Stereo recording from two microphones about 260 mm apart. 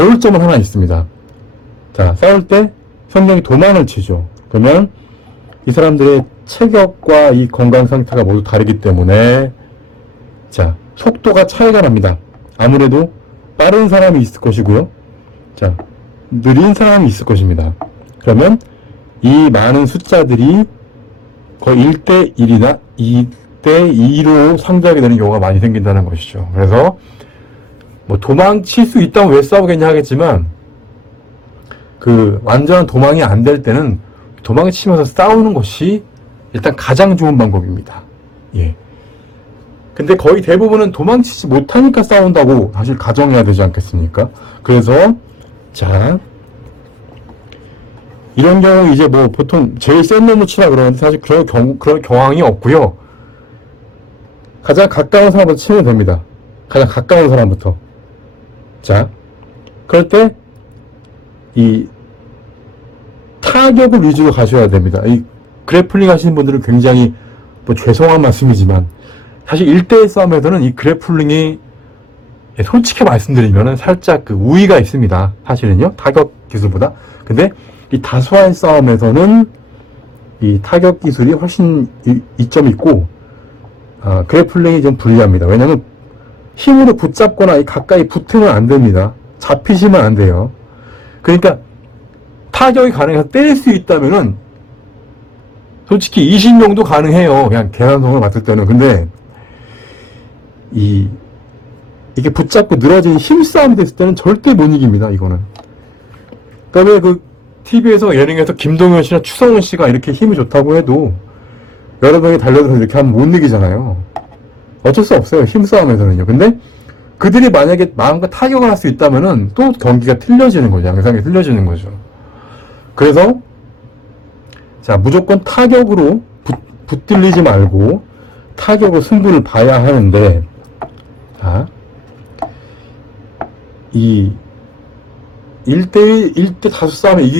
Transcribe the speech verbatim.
배울 점은 하나 있습니다. 자, 싸울 때 성경이 도망을 치죠. 그러면 이 사람들의 체격과 이 건강 상태가 모두 다르기 때문에 자, 속도가 차이가 납니다. 아무래도 빠른 사람이 있을 것이고요. 자, 느린 사람이 있을 것입니다. 그러면 이 많은 숫자들이 거의 일 대 일이나 이 대 이로 상대하게 되는 경우가 많이 생긴다는 것이죠. 그래서 뭐 도망칠 수 있다면 왜 싸우겠냐 하겠지만 그 완전한 도망이 안 될 때는 도망을 치면서 싸우는 것이 일단 가장 좋은 방법입니다. 예. 근데 거의 대부분은 도망치지 못하니까 싸운다고 사실 가정해야 되지 않겠습니까? 그래서 자, 이런 경우 이제 뭐 보통 제일 센 놈을 치라 그러는데 사실 그런 경, 그런 경황이 없고요. 가장 가까운 사람부터 치면 됩니다. 가장 가까운 사람부터. 자, 그럴 때 이 타격을 위주로 가셔야 됩니다. 이 그래플링 하시는 분들은 굉장히 뭐 죄송한 말씀이지만 사실 일 대일 싸움에서는 이 그래플링이 솔직히 말씀드리면은 살짝 그 우위가 있습니다. 사실은요. 타격 기술보다. 근데 이 다수화의 싸움에서는 이 타격 기술이 훨씬 이, 이점이 있고 아, 그래플링이 좀 불리합니다. 왜냐면 힘으로 붙잡거나 이 가까이 붙으면 안 됩니다. 잡히시면 안 돼요. 그러니까 타격이 가능해서 때릴 수 있다면은 솔직히 이신용도 가능해요. 그냥 계산성을 봤을 때는. 근데 이 이게 붙잡고 늘어진 힘싸움이 됐을 때는 절대 못 이깁니다. 이거는. 그다음에 그 티비에서 예능에서 김동현 씨나 추성훈 씨가 이렇게 힘이 좋다고 해도 여러 명이 달려들어서 이렇게 하면 못 이기잖아요. 어쩔 수 없어요. 힘싸움에서는요. 근데 그들이 만약에 마음껏 타격을 할 수 있다면은 또 경기가 틀려지는 거죠. 양상이 틀려지는 거죠. 그래서 자, 무조건 타격으로 붙, 붙들리지 말고 타격으로 승부를 봐야 하는데 자, 이 일 대 일, 일 대 다수 싸움에 이기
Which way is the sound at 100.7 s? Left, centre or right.
Centre.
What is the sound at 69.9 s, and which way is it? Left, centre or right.
Speech, centre.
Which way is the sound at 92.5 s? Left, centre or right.
Centre.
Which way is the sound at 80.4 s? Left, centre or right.
Centre.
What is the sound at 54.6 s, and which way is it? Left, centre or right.
A man's voice, centre.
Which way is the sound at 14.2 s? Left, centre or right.
Left.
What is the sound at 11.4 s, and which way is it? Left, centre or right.
A man's voice, left.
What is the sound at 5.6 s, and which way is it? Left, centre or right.
A man's voice, centre.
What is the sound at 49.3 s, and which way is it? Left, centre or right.
Speech, left.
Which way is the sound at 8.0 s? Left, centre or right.
Left.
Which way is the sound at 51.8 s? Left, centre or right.
Centre.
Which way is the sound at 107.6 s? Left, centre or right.
Centre.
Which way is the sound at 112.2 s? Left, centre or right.
Centre.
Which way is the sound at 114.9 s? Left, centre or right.
Centre.